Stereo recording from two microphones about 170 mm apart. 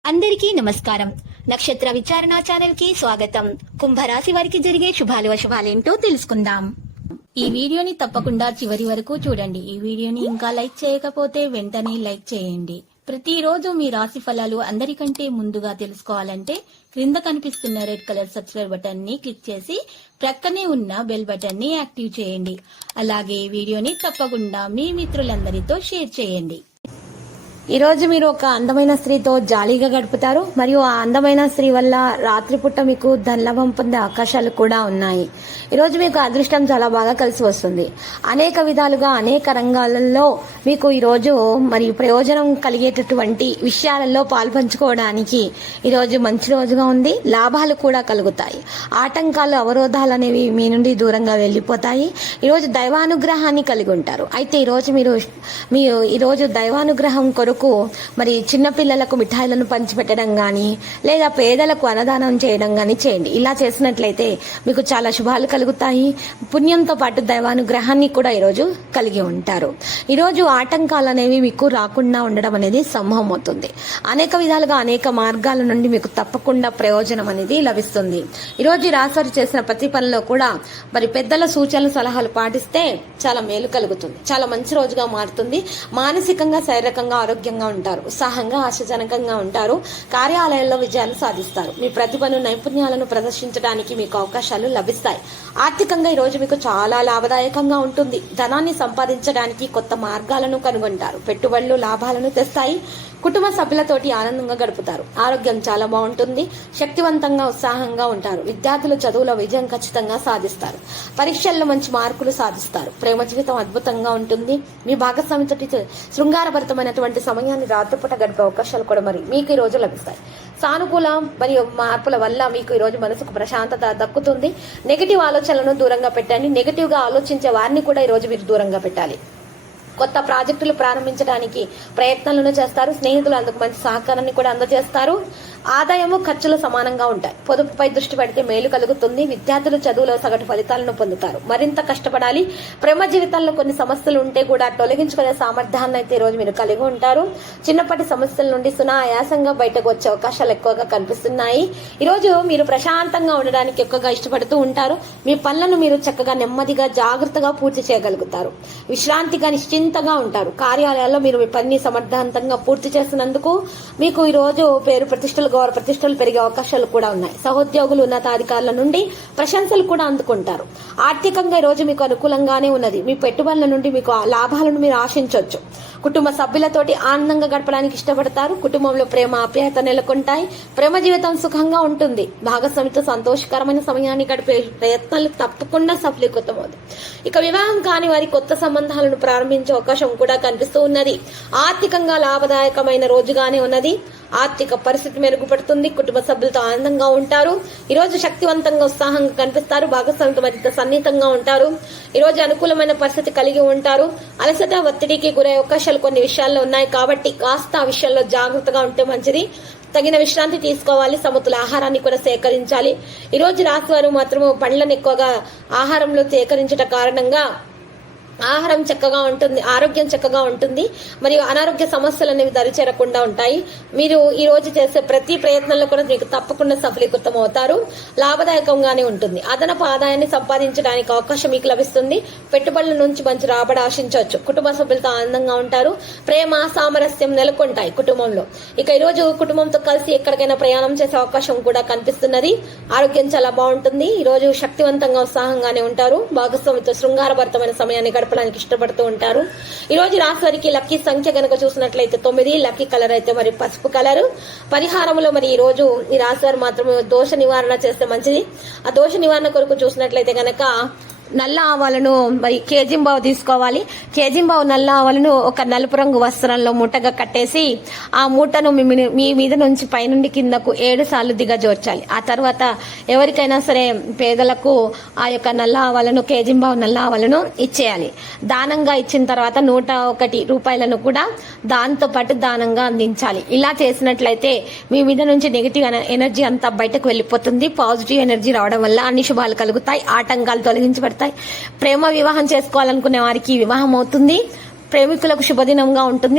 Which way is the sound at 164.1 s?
10° left (ahead or behind).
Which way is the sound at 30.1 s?
20° right (ahead or behind).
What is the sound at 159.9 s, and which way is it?
A woman's voice, 5° left (ahead or behind).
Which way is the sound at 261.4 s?
25° right (ahead or behind).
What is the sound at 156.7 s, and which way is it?
A woman's voice, 5° left (ahead or behind).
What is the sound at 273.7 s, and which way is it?
A woman's voice, centre (ahead or behind).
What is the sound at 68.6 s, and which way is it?
A woman's voice, 15° right (ahead or behind).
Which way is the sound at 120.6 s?
Centre (ahead or behind).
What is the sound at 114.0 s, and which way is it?
A woman's voice, 10° right (ahead or behind).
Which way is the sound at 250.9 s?
5° right (ahead or behind).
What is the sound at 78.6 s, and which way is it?
A woman's voice, 5° left (ahead or behind).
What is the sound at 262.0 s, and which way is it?
A woman's voice, centre (ahead or behind).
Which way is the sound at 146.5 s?
Centre (ahead or behind).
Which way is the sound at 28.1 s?
35° right (ahead or behind).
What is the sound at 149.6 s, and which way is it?
Speech, 45° right (ahead or behind).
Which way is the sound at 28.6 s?
20° right (ahead or behind).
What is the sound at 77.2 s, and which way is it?
A woman's voice, 15° right (ahead or behind).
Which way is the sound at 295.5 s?
5° left (ahead or behind).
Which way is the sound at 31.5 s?
15° right (ahead or behind).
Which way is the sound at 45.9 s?
10° right (ahead or behind).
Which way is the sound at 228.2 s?
Centre (ahead or behind).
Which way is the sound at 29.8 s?
35° right (ahead or behind).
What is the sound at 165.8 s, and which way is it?
A woman's voice, 10° left (ahead or behind).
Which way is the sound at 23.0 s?
40° right (ahead or behind).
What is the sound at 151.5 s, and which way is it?
A woman's voice, centre (ahead or behind).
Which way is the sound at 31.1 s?
Centre (ahead or behind).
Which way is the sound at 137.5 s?
Centre (ahead or behind).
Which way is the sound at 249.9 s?
Centre (ahead or behind).